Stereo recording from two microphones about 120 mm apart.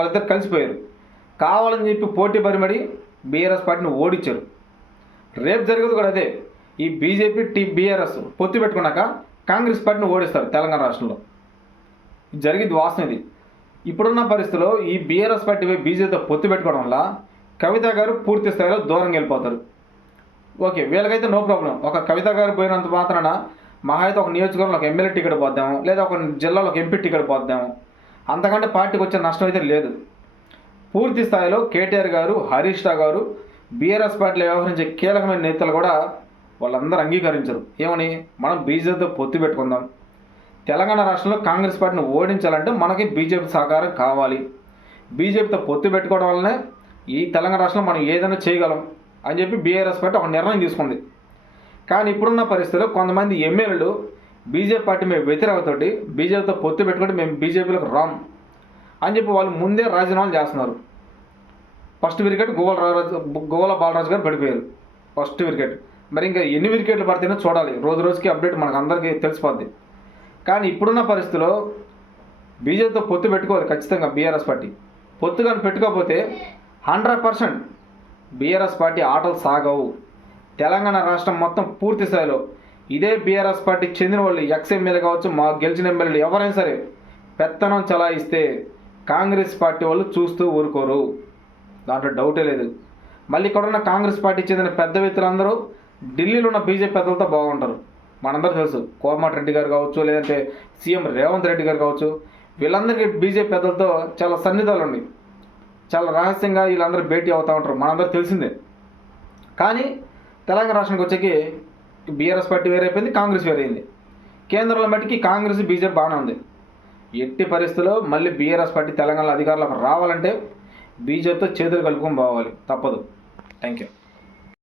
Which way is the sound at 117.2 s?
35° left (ahead or behind).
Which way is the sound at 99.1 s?
35° left (ahead or behind).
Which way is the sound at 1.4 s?
35° left (ahead or behind).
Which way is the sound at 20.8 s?
35° left (ahead or behind).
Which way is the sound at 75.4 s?
35° left (ahead or behind).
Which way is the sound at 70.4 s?
40° left (ahead or behind).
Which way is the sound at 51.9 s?
40° left (ahead or behind).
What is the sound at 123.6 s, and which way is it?
A man's voice, 20° left (ahead or behind).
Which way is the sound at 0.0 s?
25° left (ahead or behind).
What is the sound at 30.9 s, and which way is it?
Speech, 35° left (ahead or behind).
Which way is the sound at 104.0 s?
30° left (ahead or behind).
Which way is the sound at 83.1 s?
35° left (ahead or behind).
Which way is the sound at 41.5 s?
30° left (ahead or behind).